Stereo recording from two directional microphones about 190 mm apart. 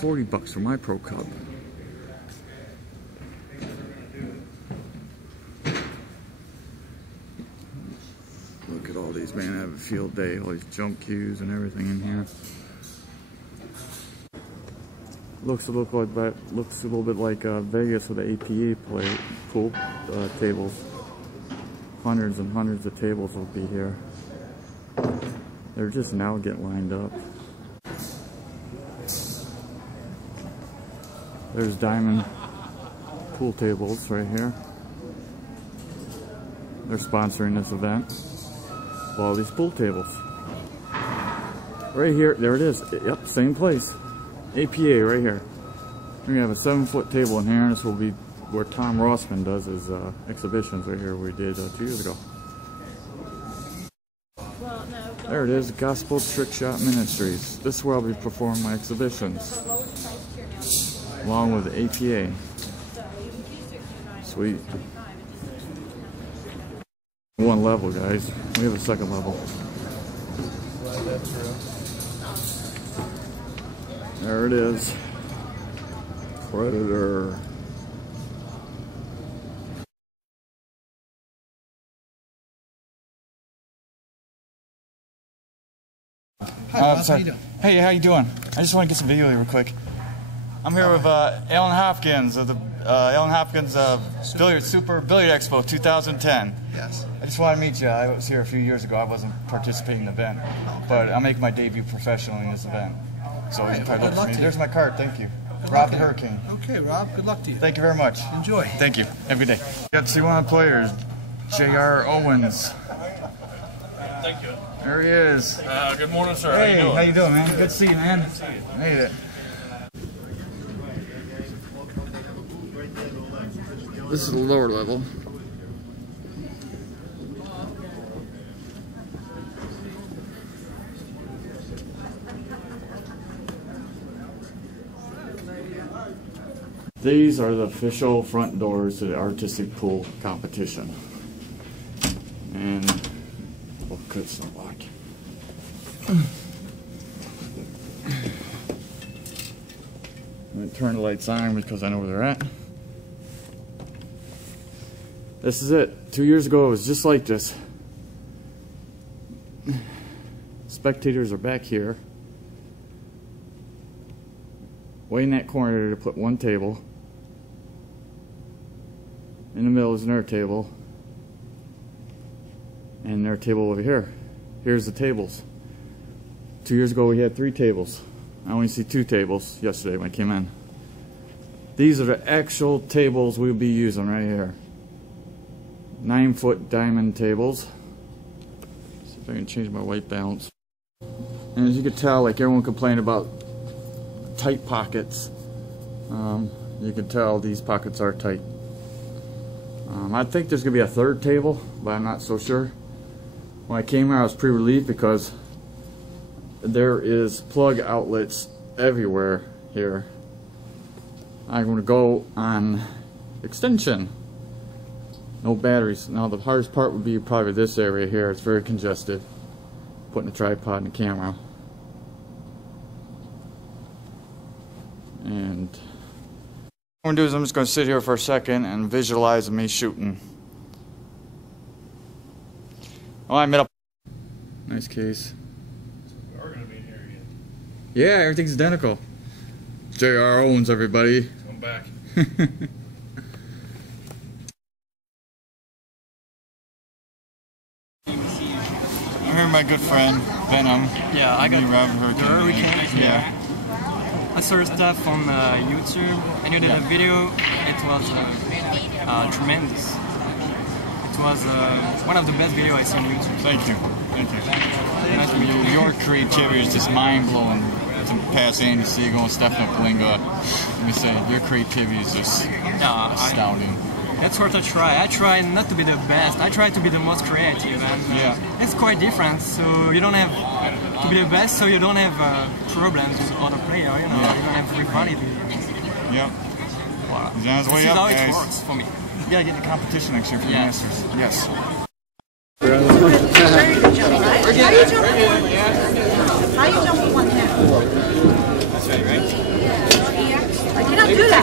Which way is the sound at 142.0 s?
40° right (ahead or behind).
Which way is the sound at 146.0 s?
40° right (ahead or behind).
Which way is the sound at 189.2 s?
30° right (ahead or behind).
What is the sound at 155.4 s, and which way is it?
Speech, 50° right (ahead or behind).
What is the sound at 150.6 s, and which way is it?
Speech, 40° right (ahead or behind).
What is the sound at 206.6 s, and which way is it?
Speech, 25° right (ahead or behind).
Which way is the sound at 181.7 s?
45° right (ahead or behind).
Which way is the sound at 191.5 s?
30° right (ahead or behind).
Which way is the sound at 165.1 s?
40° right (ahead or behind).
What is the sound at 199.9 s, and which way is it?
Speech, 25° right (ahead or behind).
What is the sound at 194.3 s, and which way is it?
Speech, 25° right (ahead or behind).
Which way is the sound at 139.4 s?
45° right (ahead or behind).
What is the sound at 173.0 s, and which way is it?
A man's voice, 40° right (ahead or behind).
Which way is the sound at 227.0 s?
Centre (ahead or behind).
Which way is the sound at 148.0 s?
40° right (ahead or behind).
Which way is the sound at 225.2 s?
25° right (ahead or behind).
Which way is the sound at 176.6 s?
45° right (ahead or behind).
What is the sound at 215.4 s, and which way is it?
Speech, 30° right (ahead or behind).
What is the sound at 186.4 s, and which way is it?
Speech, 40° right (ahead or behind).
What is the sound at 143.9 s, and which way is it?
Speech, 45° right (ahead or behind).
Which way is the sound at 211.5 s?
25° right (ahead or behind).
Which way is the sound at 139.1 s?
35° right (ahead or behind).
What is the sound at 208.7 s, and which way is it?
Speech, 30° right (ahead or behind).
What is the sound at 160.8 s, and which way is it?
Speech, 40° right (ahead or behind).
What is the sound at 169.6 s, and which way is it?
Speech, 45° right (ahead or behind).